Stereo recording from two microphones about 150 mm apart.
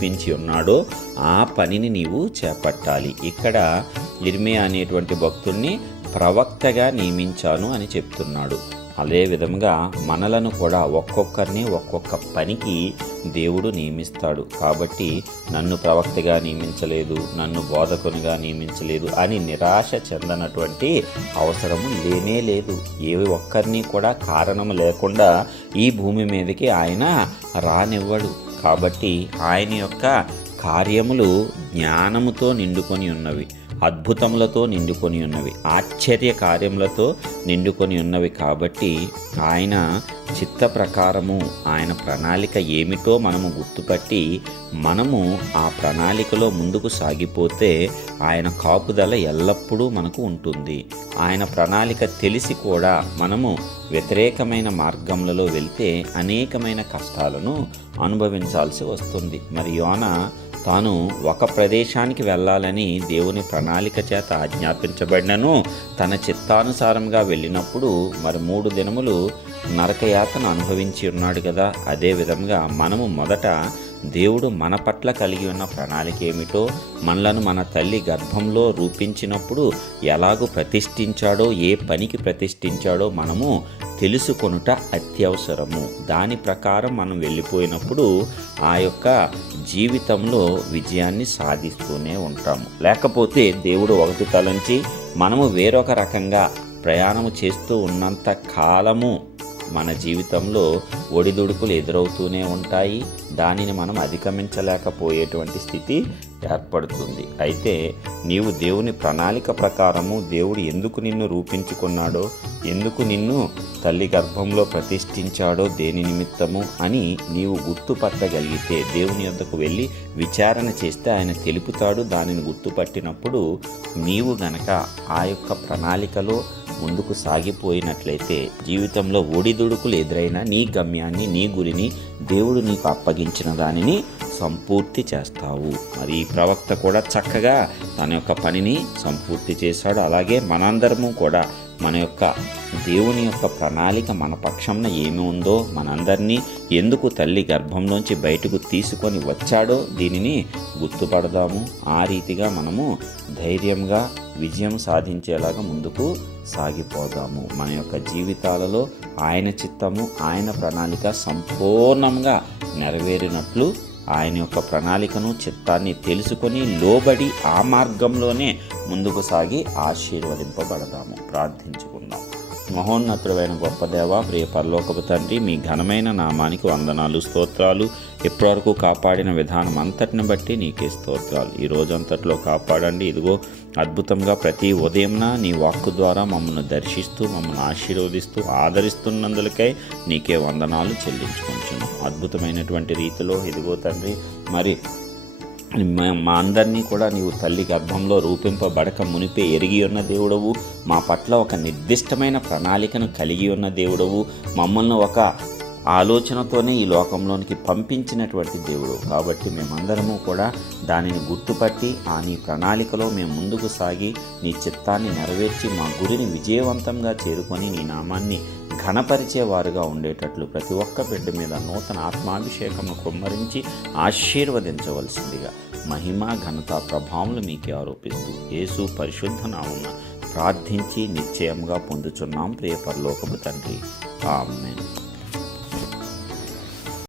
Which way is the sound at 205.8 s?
Centre (ahead or behind).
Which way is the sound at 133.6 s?
25° right (ahead or behind).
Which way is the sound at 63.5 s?
65° right (ahead or behind).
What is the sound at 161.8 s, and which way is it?
Speech, 90° right.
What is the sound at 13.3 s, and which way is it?
Speech, 60° right (ahead or behind).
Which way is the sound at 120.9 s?
65° right (ahead or behind).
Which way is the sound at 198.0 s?
45° right (ahead or behind).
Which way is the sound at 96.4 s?
70° right (ahead or behind).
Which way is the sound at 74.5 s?
90° right.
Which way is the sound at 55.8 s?
90° right.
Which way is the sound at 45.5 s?
85° right.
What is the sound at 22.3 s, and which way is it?
Speech, 20° right (ahead or behind).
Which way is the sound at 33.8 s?
90° right.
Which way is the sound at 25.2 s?
45° right (ahead or behind).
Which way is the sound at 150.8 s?
45° right (ahead or behind).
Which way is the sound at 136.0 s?
60° right (ahead or behind).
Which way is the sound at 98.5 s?
90° right.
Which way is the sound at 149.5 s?
50° right (ahead or behind).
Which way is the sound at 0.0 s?
70° right (ahead or behind).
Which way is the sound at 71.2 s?
80° right.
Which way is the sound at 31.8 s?
90° right.